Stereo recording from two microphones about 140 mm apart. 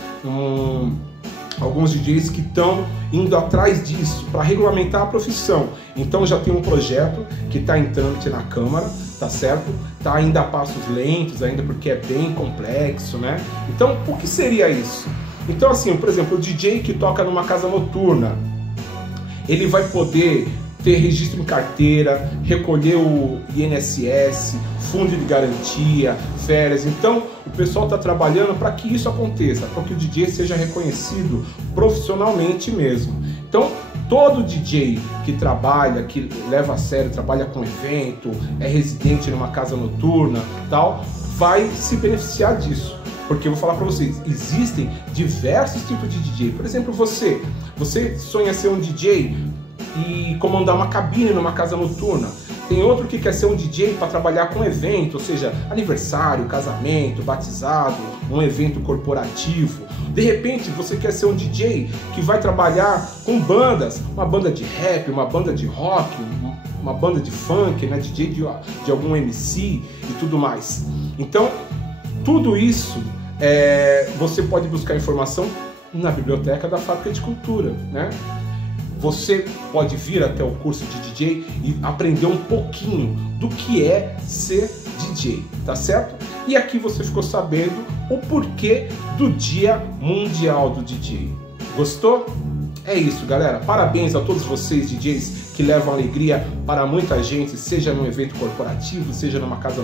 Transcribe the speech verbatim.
um, alguns D Js que estão indo atrás disso para regulamentar a profissão. Então já tem um projeto que está em trâmite na Câmara, tá certo? Tá ainda a passos lentos, ainda porque é bem complexo, né? Então, o que seria isso? Então, assim, por exemplo, o D J que toca numa casa noturna, ele vai poder ter registro em carteira, recolher o I N S S, fundo de garantia, férias. Então, o pessoal está trabalhando para que isso aconteça, para que o D J seja reconhecido profissionalmente mesmo. Então, todo D J que trabalha, que leva a sério, trabalha com evento, é residente numa casa noturna, tal, vai se beneficiar disso. Porque eu vou falar para vocês, existem diversos tipos de D J. Por exemplo, você, você sonha ser um D J e comandar uma cabine numa casa noturna. Tem outro que quer ser um D J para trabalhar com evento, ou seja, aniversário, casamento, batizado, um evento corporativo. De repente, você quer ser um D J que vai trabalhar com bandas, uma banda de rap, uma banda de rock, uma banda de funk, né? D J de, de algum M C e tudo mais. Então, tudo isso é, você pode buscar informação na biblioteca da Fábrica de Cultura, né? Você pode vir até o curso de D J e aprender um pouquinho do que é ser D J, tá certo? E aqui você ficou sabendo o porquê do Dia Mundial do D J. Gostou? É isso, galera. Parabéns a todos vocês, D Js, que levam alegria para muita gente, seja num evento corporativo, seja numa casa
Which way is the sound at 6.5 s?
30° left (ahead or behind).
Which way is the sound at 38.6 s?
30° left (ahead or behind).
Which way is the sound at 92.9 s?
30° left (ahead or behind).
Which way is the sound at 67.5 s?
35° left (ahead or behind).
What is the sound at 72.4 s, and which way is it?
A man's voice, 30° left (ahead or behind).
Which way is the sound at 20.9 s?
35° left (ahead or behind).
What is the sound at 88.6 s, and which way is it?
Speech, 30° left (ahead or behind).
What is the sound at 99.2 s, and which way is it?
Speech, 35° left (ahead or behind).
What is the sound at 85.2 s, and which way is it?
Speech, 30° left (ahead or behind).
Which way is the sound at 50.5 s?
30° left (ahead or behind).